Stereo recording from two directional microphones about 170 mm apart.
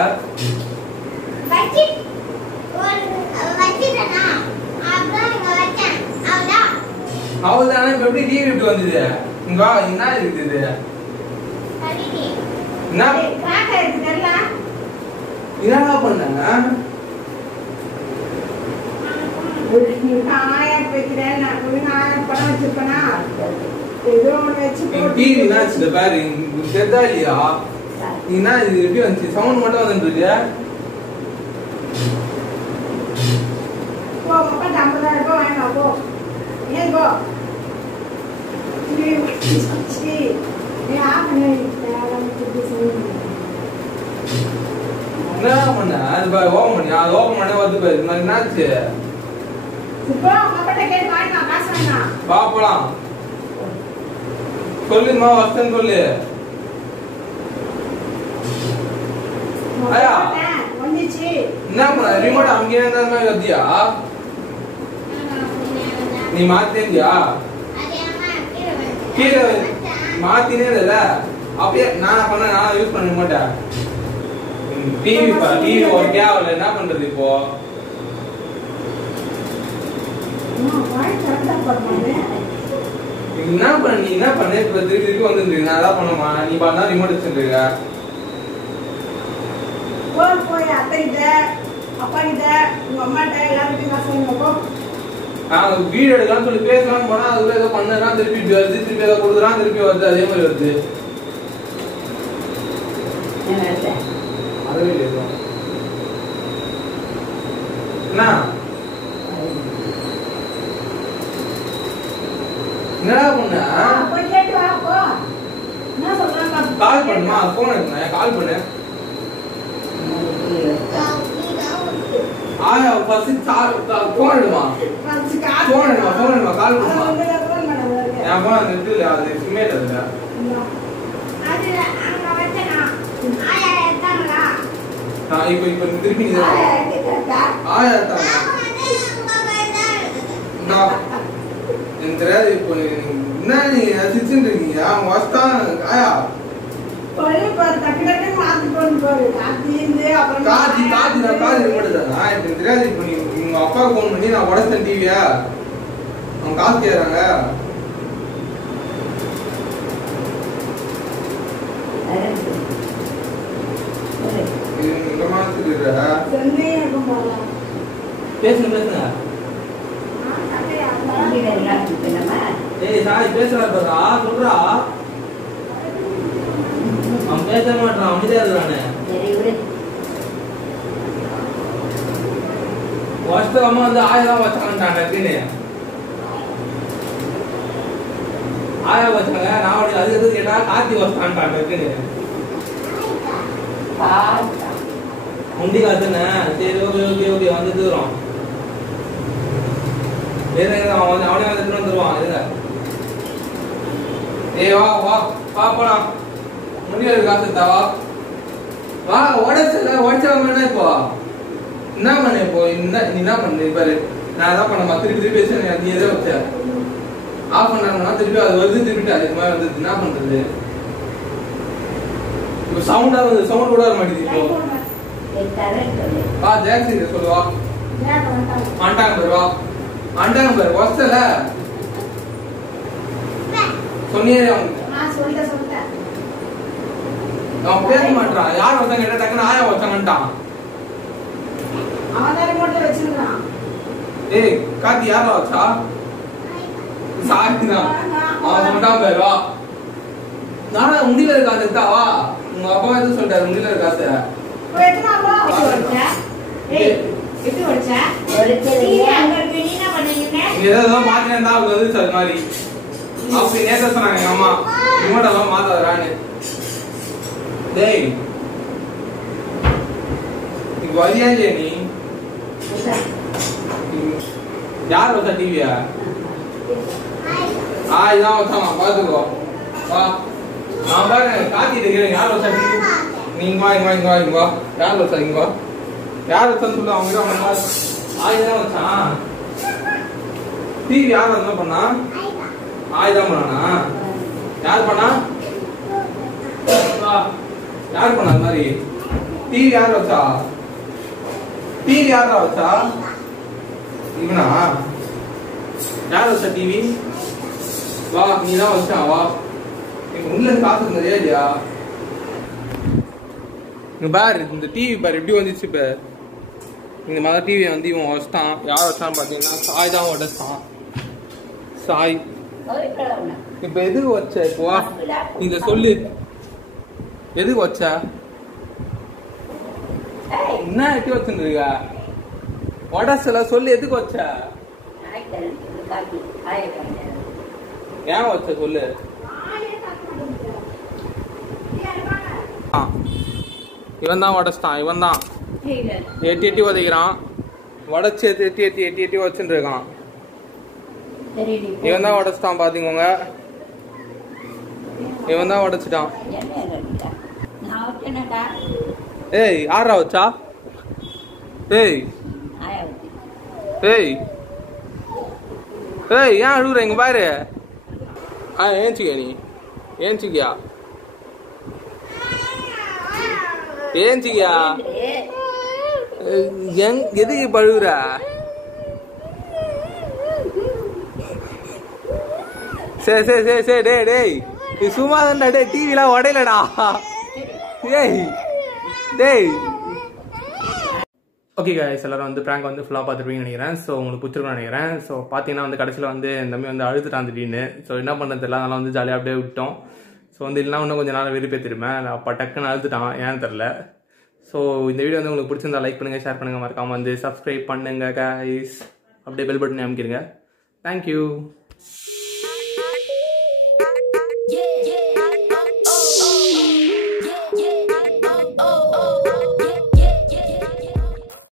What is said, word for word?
வச்சி ஒரு வச்சிட்டனா அப்புறம் இங்க வச்சேன் அவ்வளவுதான் அவ்வளவுதான் இப்ப எப்படி லீவ் விட்டு வந்தது இங்க என்ன இருக்குது அடிடி என்ன கிராக் ஆயிடுச்சு தெரியல என்னடா பண்ணாங்க ஒரு காயா வைக்கிறேன் நான் ஒரு காயா பணம் வச்சிருக்கேனா ஏதோ ஒன்னு வெச்சு டிவி நாச்சுல பாரு செத்தா இல்லையா நீனா இது எப்படி வந்து சவுண்ட் மட்டும் வந்துருக்கு போ அப்பா ஐம்பதாயிரம் ரூபாய் வாங்க போ ஏன் போ நீ சி நீ ஆபனே என்ன பண்ண அது பா ஓபன் பண்ணி அது ஓபன் பண்ண வந்து பாரு நான் என்னாச்சு இப்போ அப்பட்ட கேட் வாங்க காசு வாங்க வா போலாம் சொல்லுமா வஸ்தன் சொல்லு ஆயா வந்துச்சு என்ன பண்ண ரிமோட் அங்கேயே இருந்தா கத்தியா நீ மாத்தேந்தியா கீழே மாத்தினே இல்ல அப்படியே நான் பண்ண நான் யூஸ் பண்ண மாட்டேன் டிவி பா டிவி ஒர்க் ஆகல என்ன பண்றது இப்போ என்ன பண்ண நீ என்ன பண்ண இப்ப திருப்பி திருப்பி வந்துருக்கு நான் அதான் பண்ணுமா நீ பார்த்தா ரிமோட் வச்சுருக்க போய் போய் அத்தைகிட்ட அப்பா கிட்ட உங்க அம்மாட்ட எல்லாருக்கும் காசு வாங்கிப்போ நான் வீடியோ எடுக்கலாம் சொல்லி பேசலாம்னு போனா அதுக்குள்ள ஏதோ பண்ணலாம் திருப்பி வருது திருப்பி ஏதோ கொடுக்குறான் திருப்பி வருது அதே மாதிரி வருது அதுவே இல்லை என்ன என்னடா பண்ண போய் கேட்டு வா போ என்ன சொல்றாங்க கால் பண்ணுமா போன் எடுங்க கால் பண்ணு ஆயா ஃபர்ஸ்ட் போன் எடுமா ஃபர்ஸ்ட் கால் போன் எடுமா போன் எடுமா கால் பண்ணுமா நான் போன் எடுத்துல அது சிமேட் இல்ல அது அங்க வச்சனா ஆயா எடுத்தாங்களா நான் இப்போ இப்போ திருப்பி நீ ஆயா எடுத்தாங்க நான் இந்த இப்போ என்ன நீ அசிஸ்டன்ட் இருக்கீங்க வஸ்தான் ஆயா போய் பாரு டக்கு டக்கு மாத்தி போன் பாரு காத்திந்து அப்புறம் காதி காதி நான் காதி ரிமோட் தான் எனக்கு தெரியாது இப்போ நீ உங்க அப்பா ஃபோன் பண்ணி நான் உடைச்சேன் டிவியா அவங்க காசு கேக்குறாங்க இந்த மாதிரி இருக்குடா சென்னையா இருக்கும் போல பேசுங்க பேசுங்க ஏய் சாய் பேசுறா பாரா சொல்றா हम பேச மாட்டறான் அமைதியா இருக்கானே சரி விடு வாஸ்தவமா அந்த ஆயா வச்சாங்கடா டக்குனே ஆயா வச்சாங்க நான் வந்து அது எது கேட்டா காத்தி வச்சாங்கடா டக்குனே பாத்தா முந்தி காதுனே சரி ஓகே ஓகே ஓகே வந்து தூரம் வேற அவன் அவனே வந்து எடுத்து வந்துருவான் இதுல ஏய் வா வா பாப்பலாம் முனியர் காத்து தவா வா ஓடச்சல ஓடச்சவங்க என்ன இப்போ என்ன பண்ண இப்போ என்ன நீ என்ன பண்ணு பாரு நான் அதான் பண்ணமா திருப்பி திருப்பி பேசுறேன் நீ எதை வச்ச ஆஃப் பண்ணாங்கன்னா திருப்பி அது வருது திருப்பி அதுக்கு மேல வந்து என்ன பண்றது இப்போ சவுண்டா வந்து சவுண்ட் கூட வர மாட்டேங்குது இப்போ ஆ ஜாக்சி சொல்லுவா ஆண்டாங்க பாரு வா ஆண்டாங்க பாரு வச்சல சொன்னியே நான் சொல்லிட்ட சொல்லிட்டேன் நான் பேச மாட்டறா யார் வந்தாங்க கேட்டா டக்குனு ஆயா வச்சாங்கன்ட்டான் அவன் ரிமோட்ல வச்சிருக்கான் ஏய் காத்தி யாரா வச்சா சாக்கினா அவன் சொன்னா பேரா நானா உண்டில இருக்க காசு எடுத்தாவா உங்க அப்பா எது சொல்றாரு உண்டில இருக்க காசு போய் எத்தனை வா வச்சா ஏய் எது வச்சா ஒரு தெரிய அங்க நீ என்ன பண்ணீங்க நீ ஏதோ மாத்தினா அது சரி மாதிரி அப்படி நேத்த சொன்னாங்க எங்க அம்மா ரிமோட் எல்லாம் மாத்தாதறானே டேய் நீ வரியாஞ்சே நீ யார் வச்சா டிவியா ஆ இதான் வச்சாமா பாத்துக்கோ வா நான் பாருங்க காத்திட்டு கேளுங்க யார் வச்சா டிவி நீங்க வா இங்க வா இங்க வா இங்க வா யார் வச்சா இங்க வா யார் வச்சான்னு சொல்லு அவங்க கிட்ட ஆ இதான் வச்சான் டிவி யார் என்ன பண்ணா ஆயிதான் பண்ணானா யார் பண்ணா யார் பண்ணா அது மாதிரி டிவி யார் வச்சா டிவி யாரா வச்சா இவனா யார் வச்சா டிவி வா நீ தான் வச்சா வா எங்க உள்ள காசு நிறைய இல்லையா இங்க பாரு இந்த டிவி பாரு எப்படி வந்துச்சு இப்ப இந்த மாதிரி டிவி வந்து இவன் வச்சிட்டான் யார் வச்சான்னு பாத்தீங்கன்னா சாய் தான் உடச்சான் சாய் இப்ப எதுக்கு வச்ச இப்போ நீங்க சொல்லு எதுக்கு வச்சா என்ன எட்டி வச்சிருக்க உடசல சொல்லு எதுக்கு வச்ச ஏன் வச்ச சொல்லு இவன் தான் உடச்சிட்டான் இவன் தான் எட்டி எட்டி உதைக்கிறான் உடச்சு எட்டி எட்டி எட்டி எட்டி வச்சுட்டு இருக்கான் இவன் தான் உடச்சிட்டான் பாத்தீங்க இவன் தான் உடச்சிட்டான் ஏய் யாரா வச்சா ஏய் ஏய் ஏய் ஏன் அழுகுற இங்க பாரு ஆ ஏஞ்சிக்க நீ ஏஞ்சிக்கியா ஏஞ்சிக்கியா எங் எதுக்கு பழுகுற சரி சரி சரி சரி டேய் டேய் நீ சும்மா தான்டா டேய் டிவிலாம் உடையலடா ஏய் டேய் ஓகே गाइस எல்லாரும் வந்து பிராங்க் வந்து ஃபுல்லா பார்த்துருப்பீங்கன்னு நினைக்கிறேன் ஸோ உங்களுக்கு பிடிச்சிருக்கும்னு நினைக்கிறேன் ஸோ பார்த்தீங்கன்னா வந்து கடைசியில் வந்து இந்த மாதிரி வந்து அழுதுட்டான் திடீர்னு ஸோ என்ன பண்ணுறது எல்லாம் அதெல்லாம் வந்து ஜாலியாக அப்படியே விட்டோம் ஸோ வந்து இல்லைனா இன்னும் கொஞ்சம் நாள் விருப்பேற்றிருப்பேன் அப்போ டக்குன்னு அழுதுட்டான் ஏன்னு தெரில ஸோ இந்த வீடியோ வந்து உங்களுக்கு பிடிச்சிருந்தா லைக் பண்ணுங்கள் ஷேர் பண்ணுங்கள் மறக்காமல் வந்து சப்ஸ்கிரைப் பண்ணுங்க गाइस அப்படியே பெல் பட்டன் அமைக்கிறீங்க தேங்க்யூ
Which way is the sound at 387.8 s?
15° left (ahead or behind).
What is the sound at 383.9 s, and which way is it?
Speech, 20° left (ahead or behind).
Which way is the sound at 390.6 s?
25° left (ahead or behind).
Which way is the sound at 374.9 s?
45° left (ahead or behind).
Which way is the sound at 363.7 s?
10° left (ahead or behind).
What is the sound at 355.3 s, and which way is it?
Speech, centre (ahead or behind).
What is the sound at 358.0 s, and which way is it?
A woman's voice, 30° left (ahead or behind).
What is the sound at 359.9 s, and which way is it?
Speech, 10° right (ahead or behind).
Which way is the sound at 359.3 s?
5° left (ahead or behind).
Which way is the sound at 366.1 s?
10° left (ahead or behind).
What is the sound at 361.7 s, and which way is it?
Speech, 15° left (ahead or behind).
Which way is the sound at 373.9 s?
25° left (ahead or behind).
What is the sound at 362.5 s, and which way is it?
Vehicle, 35° left (ahead or behind).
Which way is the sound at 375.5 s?
20° left (ahead or behind).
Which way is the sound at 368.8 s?
30° left (ahead or behind).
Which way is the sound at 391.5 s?
10° left (ahead or behind).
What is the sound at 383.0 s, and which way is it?
Speech, 15° left (ahead or behind).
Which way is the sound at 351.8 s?
10° left (ahead or behind).